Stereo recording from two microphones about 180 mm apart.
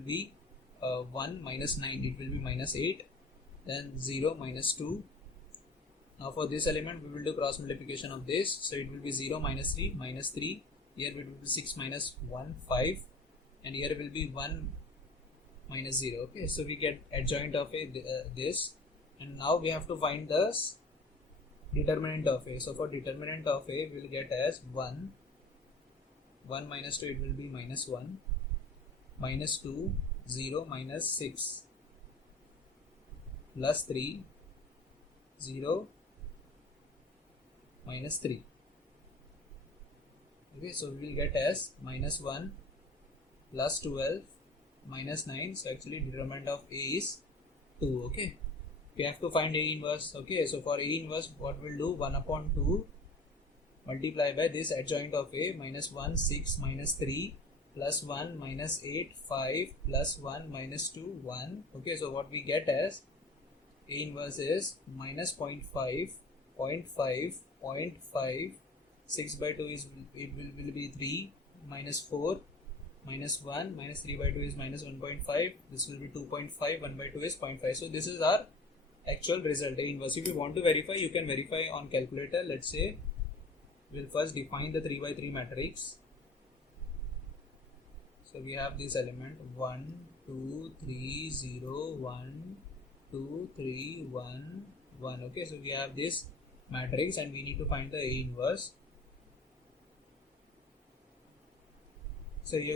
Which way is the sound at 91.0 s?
25° left (ahead or behind).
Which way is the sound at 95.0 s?
25° left (ahead or behind).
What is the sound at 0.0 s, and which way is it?
Speech, 25° left (ahead or behind).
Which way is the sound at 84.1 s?
25° left (ahead or behind).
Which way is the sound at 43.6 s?
25° left (ahead or behind).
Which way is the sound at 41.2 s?
25° left (ahead or behind).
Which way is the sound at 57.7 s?
20° left (ahead or behind).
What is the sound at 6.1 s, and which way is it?
Speech, 25° left (ahead or behind).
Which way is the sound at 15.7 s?
20° left (ahead or behind).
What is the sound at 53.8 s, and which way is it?
Speech, 25° left (ahead or behind).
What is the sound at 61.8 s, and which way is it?
Speech, 25° left (ahead or behind).